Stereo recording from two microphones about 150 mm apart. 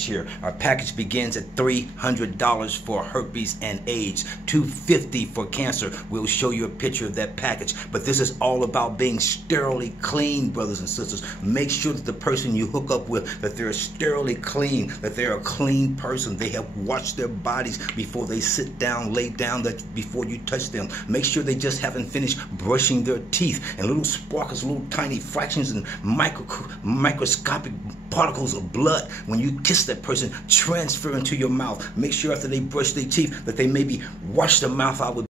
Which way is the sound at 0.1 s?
10° left (ahead or behind).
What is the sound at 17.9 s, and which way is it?
Speech, 15° left (ahead or behind).